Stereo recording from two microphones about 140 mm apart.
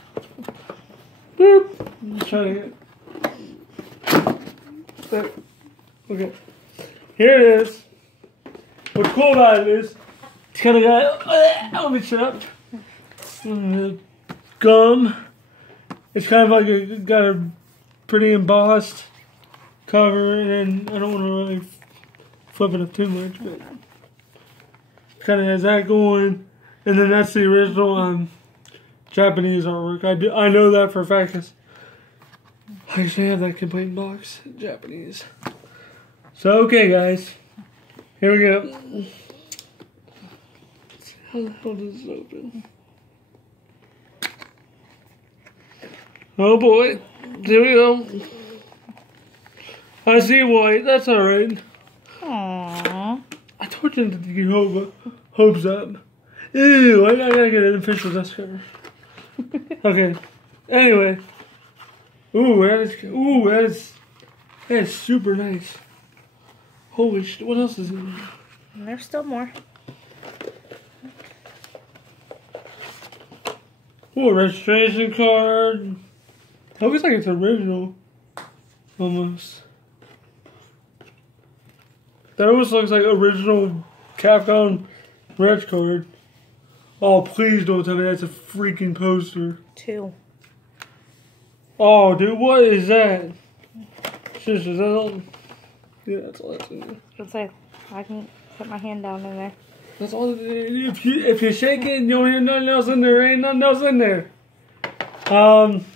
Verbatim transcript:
Boop. I'm trying to get. Okay. Here it is. What's cool about it is it's kind of got. Let me shut up. Gum. It's kind of like a, got a pretty embossed cover, and I don't want to really flip it up too much, but kind of has that going. And then that's the original um, Japanese artwork. I do, I know that for a fact because I actually have that complete box in Japanese. So okay, guys, here we go. How the hell does this open? Oh boy, here we go. I see white, that's alright. Aww. I told you to get your hope, hopes up. Ew, I gotta get an official dust cover. Okay, anyway. Ooh, that is, ooh, that is, that is super nice. Holy shit, what else is in there? And there's still more. Ooh, a registration card. It looks like it's original, almost. That almost looks like original Capcom reg card. Oh, please don't tell me that's a freaking poster. Two. Oh, dude, what is that? Is that all? Yeah, that's all that's in there. Let's say I can put my hand down in there. That's all. If you if you shake it and you don't hear nothing else in there, ain't nothing else in there. Um.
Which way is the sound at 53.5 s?
90° left.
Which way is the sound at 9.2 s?
50° left (ahead or behind).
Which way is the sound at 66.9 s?
60° left (ahead or behind).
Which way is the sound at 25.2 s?
55° left (ahead or behind).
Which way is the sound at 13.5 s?
60° left (ahead or behind).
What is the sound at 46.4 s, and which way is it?
Speech, 90° left.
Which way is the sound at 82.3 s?
80° left.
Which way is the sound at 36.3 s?
90° left.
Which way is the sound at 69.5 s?
45° left (ahead or behind).